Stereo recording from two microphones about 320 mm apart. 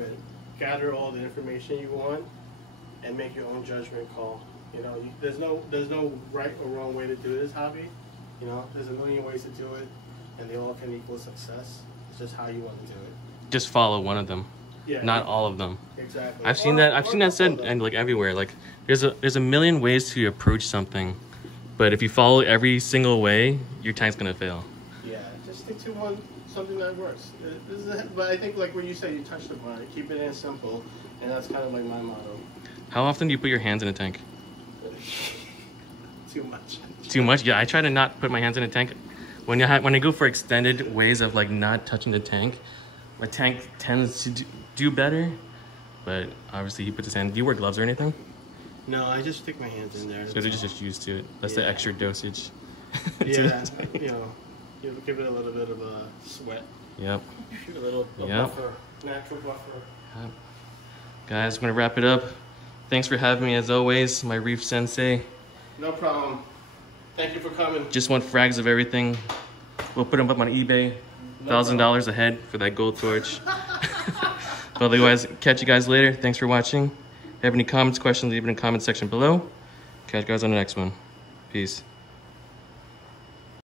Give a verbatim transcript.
Gather all the information you want and make your own judgment call. You know, you, there's no there's no right or wrong way to do this hobby. You know, there's a million ways to do it, and they all can equal success. It's just how you want to do it. Just follow one of them. Yeah. Not all of them. Exactly. I've seen or, that. I've seen that said and like everywhere. Like there's a there's a million ways to approach something, but if you follow every single way, your tank's gonna fail. Yeah. Just stick to one something that works. This is a, but I think like what you said, you touched upon it. Keep it in simple, and that's kind of like my motto. How often do you put your hands in a tank? Too much. Too much? Yeah, I try to not put my hands in a tank. When you have, when I go for extended ways of like not touching the tank, my tank tends to do, do better. But obviously, he puts his hand. Do you wear gloves or anything? No, I just stick my hands in there. So they're just, just used to it. That's yeah. the extra dosage. Yeah, you know, you give it a little bit of a sweat. Yep. Shoot a little a yep. buffer, natural buffer. Yep. Guys, I'm gonna wrap it up. Thanks for having me as always, my reef sensei. No problem. Thank you for coming. Just want frags of everything. We'll put them up on eBay. one thousand dollars no a head for that gold torch. But otherwise, catch you guys later. Thanks for watching. If you have any comments, questions, leave it in the comment section below. Catch you guys on the next one. Peace.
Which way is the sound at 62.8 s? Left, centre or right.
Centre.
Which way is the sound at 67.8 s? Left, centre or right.
Centre.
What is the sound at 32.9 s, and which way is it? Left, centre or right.
Speech, centre.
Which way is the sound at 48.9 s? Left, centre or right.
Right.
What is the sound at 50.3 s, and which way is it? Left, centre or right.
Speech, centre.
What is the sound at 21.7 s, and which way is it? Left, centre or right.
Speech, centre.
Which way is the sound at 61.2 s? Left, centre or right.
Centre.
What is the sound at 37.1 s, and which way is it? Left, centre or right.
Speech, centre.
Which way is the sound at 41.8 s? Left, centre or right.
Centre.